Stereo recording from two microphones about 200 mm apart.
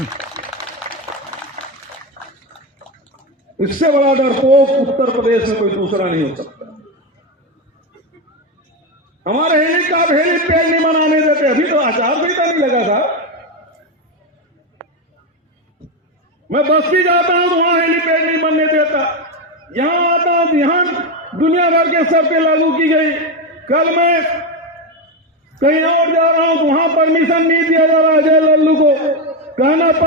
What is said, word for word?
इससे बड़ा डरपोक उत्तर प्रदेश में कोई दूसरा नहीं हो सकता। हमारे हेली का हेली पेड़ नहीं बनाने देते। अभी तो आचार संहिता नहीं लगा था। मैं बस्ती जाता हूं तो वहां हेली पेड़ नहीं बनने देता। यहां आता हूं, यहां दुनिया भर के शर्तें लागू की गई। कल मैं कहीं और जा रहा हूं तो वहां परमिशन नहीं दिया जा रहा है अजय लल्लू को कहना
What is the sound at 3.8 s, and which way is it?
A man's voice, 45° right (ahead or behind).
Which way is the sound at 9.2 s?
40° right (ahead or behind).